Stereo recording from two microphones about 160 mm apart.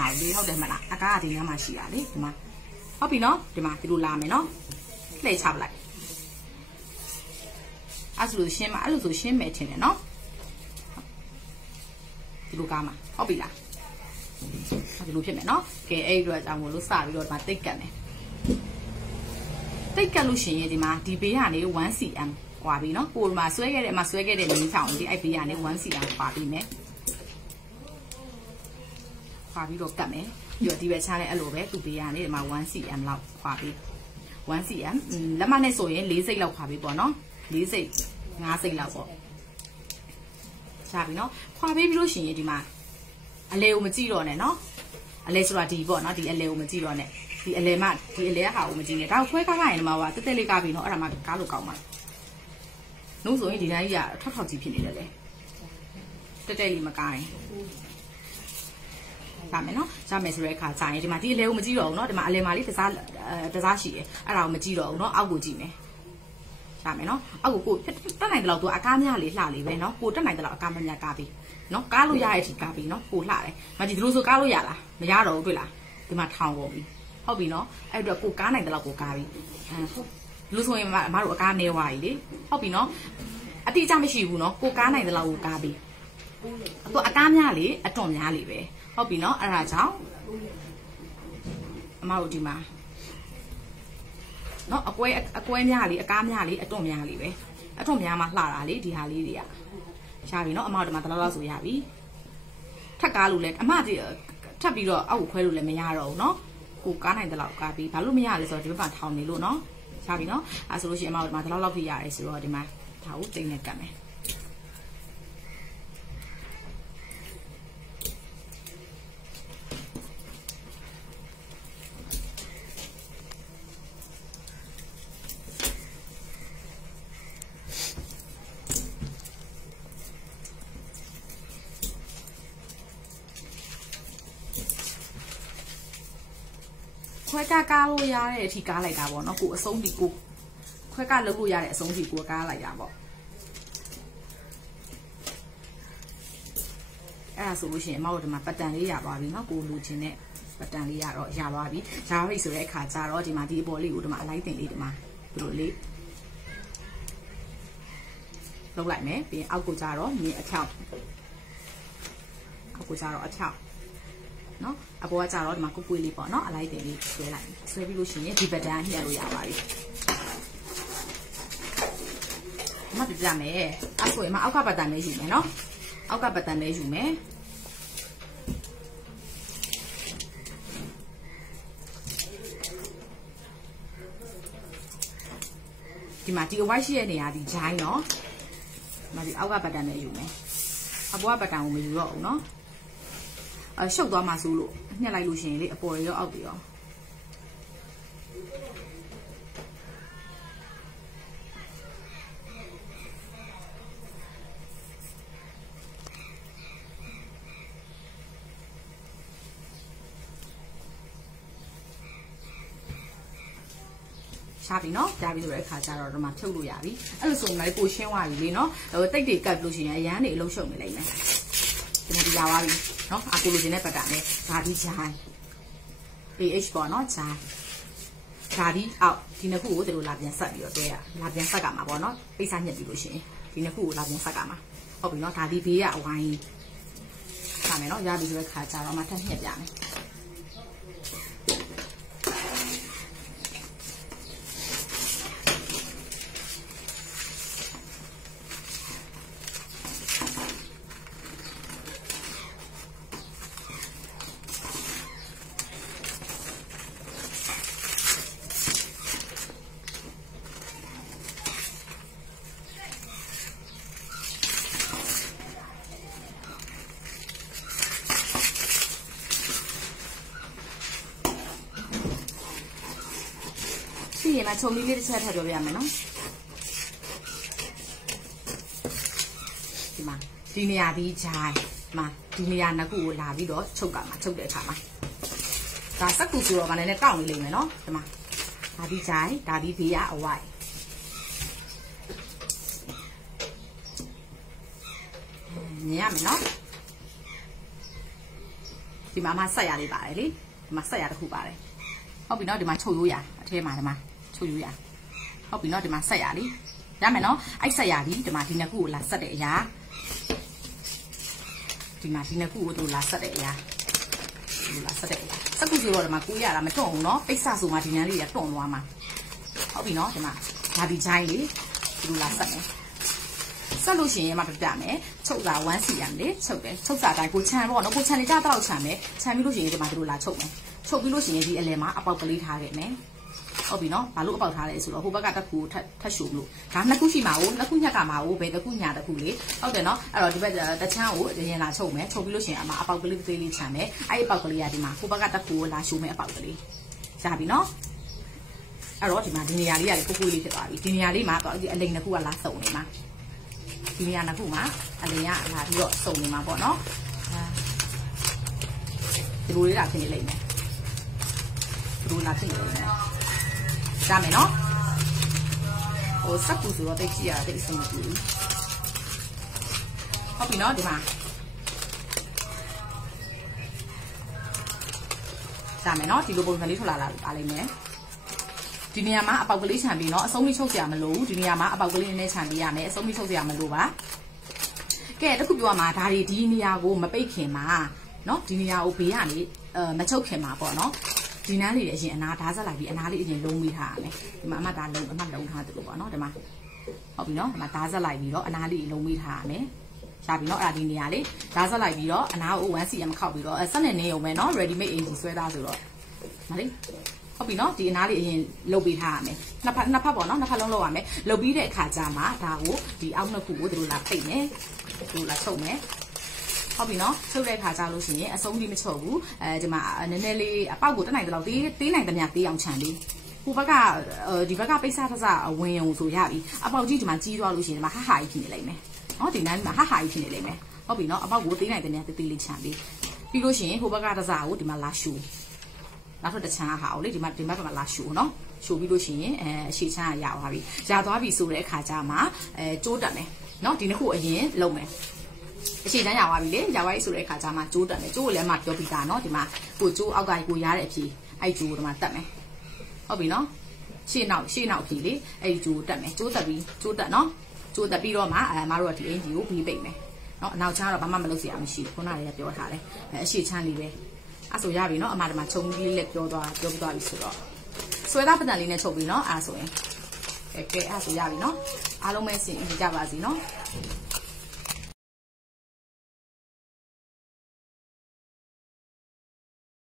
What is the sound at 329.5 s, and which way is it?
Speech, 20° right (ahead or behind).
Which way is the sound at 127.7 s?
Centre (ahead or behind).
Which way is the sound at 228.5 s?
Centre (ahead or behind).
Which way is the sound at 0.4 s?
Centre (ahead or behind).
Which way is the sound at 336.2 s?
Centre (ahead or behind).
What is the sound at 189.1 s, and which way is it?
Speech, 20° right (ahead or behind).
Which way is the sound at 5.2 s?
Centre (ahead or behind).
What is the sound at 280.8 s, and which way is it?
Speech, centre (ahead or behind).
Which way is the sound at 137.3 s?
Centre (ahead or behind).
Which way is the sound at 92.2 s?
Centre (ahead or behind).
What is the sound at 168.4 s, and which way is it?
A woman's voice, centre (ahead or behind).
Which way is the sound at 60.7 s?
15° right (ahead or behind).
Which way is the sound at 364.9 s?
Centre (ahead or behind).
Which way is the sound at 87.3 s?
20° right (ahead or behind).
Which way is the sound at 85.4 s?
Centre (ahead or behind).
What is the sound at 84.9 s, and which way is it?
A woman's voice, 15° right (ahead or behind).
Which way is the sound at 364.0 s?
Centre (ahead or behind).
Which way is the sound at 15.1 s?
Centre (ahead or behind).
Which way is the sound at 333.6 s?
Centre (ahead or behind).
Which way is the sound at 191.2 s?
20° right (ahead or behind).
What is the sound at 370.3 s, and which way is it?
Speech, centre (ahead or behind).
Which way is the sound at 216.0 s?
Centre (ahead or behind).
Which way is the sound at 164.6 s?
Centre (ahead or behind).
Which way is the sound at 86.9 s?
Centre (ahead or behind).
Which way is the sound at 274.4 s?
Centre (ahead or behind).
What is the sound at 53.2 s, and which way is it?
Speech, centre (ahead or behind).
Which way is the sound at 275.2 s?
20° right (ahead or behind).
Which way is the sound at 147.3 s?
Centre (ahead or behind).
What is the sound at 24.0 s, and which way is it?
A woman's voice, centre (ahead or behind).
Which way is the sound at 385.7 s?
Centre (ahead or behind).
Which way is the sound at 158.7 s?
Centre (ahead or behind).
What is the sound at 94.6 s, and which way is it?
A woman's voice, centre (ahead or behind).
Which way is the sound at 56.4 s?
20° right (ahead or behind).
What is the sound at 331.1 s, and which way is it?
Speech, 20° right (ahead or behind).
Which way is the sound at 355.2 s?
Centre (ahead or behind).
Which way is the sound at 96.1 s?
Centre (ahead or behind).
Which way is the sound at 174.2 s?
10° right (ahead or behind).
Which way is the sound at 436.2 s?
Centre (ahead or behind).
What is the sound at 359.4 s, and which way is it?
Speech, centre (ahead or behind).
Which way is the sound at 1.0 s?
20° right (ahead or behind).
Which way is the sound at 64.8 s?
Centre (ahead or behind).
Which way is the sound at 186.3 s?
Centre (ahead or behind).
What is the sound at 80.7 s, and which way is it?
A woman's voice, centre (ahead or behind).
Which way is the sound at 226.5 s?
Centre (ahead or behind).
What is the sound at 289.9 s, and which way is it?
A woman's voice, centre (ahead or behind).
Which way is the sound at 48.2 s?
Centre (ahead or behind).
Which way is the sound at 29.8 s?
15° right (ahead or behind).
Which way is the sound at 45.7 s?
Centre (ahead or behind).